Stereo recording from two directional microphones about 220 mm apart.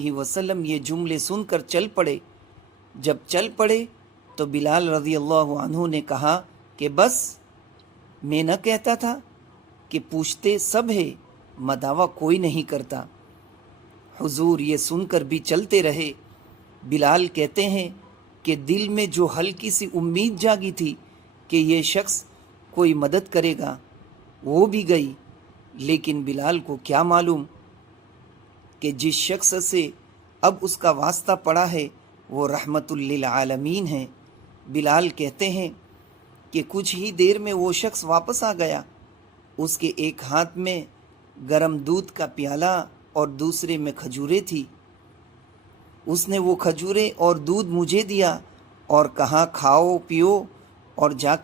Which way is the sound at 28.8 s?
30° right (ahead or behind).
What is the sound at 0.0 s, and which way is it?
A man's voice, 30° right (ahead or behind).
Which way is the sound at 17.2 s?
30° right (ahead or behind).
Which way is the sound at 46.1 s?
30° right (ahead or behind).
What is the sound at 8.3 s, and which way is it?
A man's voice, 30° right (ahead or behind).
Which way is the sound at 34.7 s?
30° right (ahead or behind).